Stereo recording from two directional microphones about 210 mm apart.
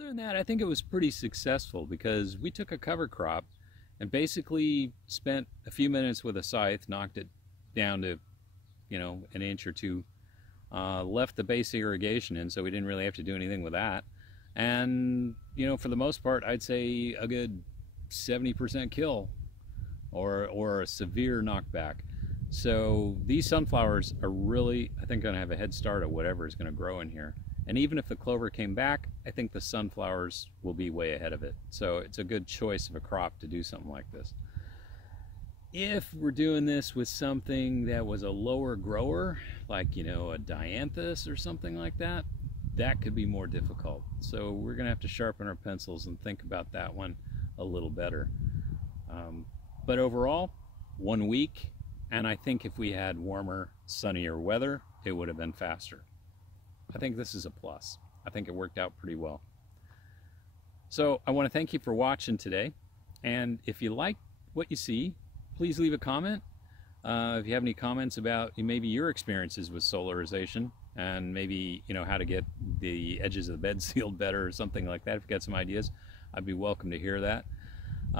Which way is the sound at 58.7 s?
15° left (ahead or behind).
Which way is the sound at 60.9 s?
15° left (ahead or behind).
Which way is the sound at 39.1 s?
15° left (ahead or behind).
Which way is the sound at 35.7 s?
15° left (ahead or behind).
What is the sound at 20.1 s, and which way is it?
Speech, 25° left (ahead or behind).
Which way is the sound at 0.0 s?
15° left (ahead or behind).